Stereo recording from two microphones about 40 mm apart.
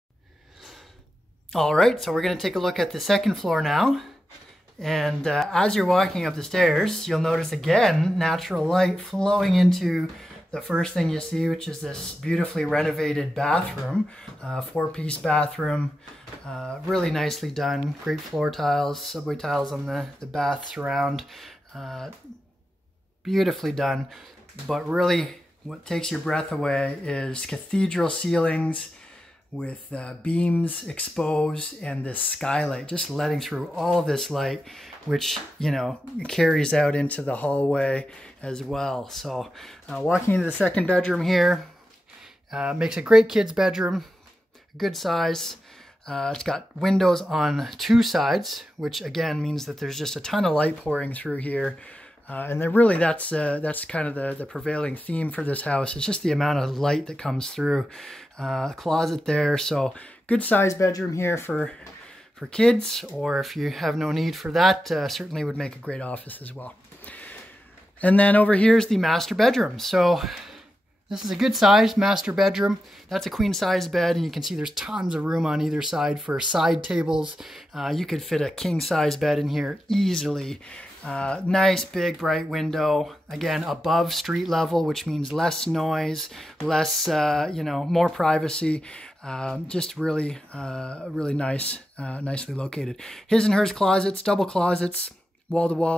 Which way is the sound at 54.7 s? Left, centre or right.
Left.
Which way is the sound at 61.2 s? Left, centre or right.
Left.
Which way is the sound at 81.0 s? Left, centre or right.
Left.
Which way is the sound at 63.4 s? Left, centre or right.
Centre.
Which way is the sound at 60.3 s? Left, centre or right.
Left.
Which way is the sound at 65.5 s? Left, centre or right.
Left.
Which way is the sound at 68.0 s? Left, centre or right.
Left.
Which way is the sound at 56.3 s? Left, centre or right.
Centre.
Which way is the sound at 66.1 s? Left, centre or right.
Left.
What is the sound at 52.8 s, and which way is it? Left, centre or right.
Speech, left.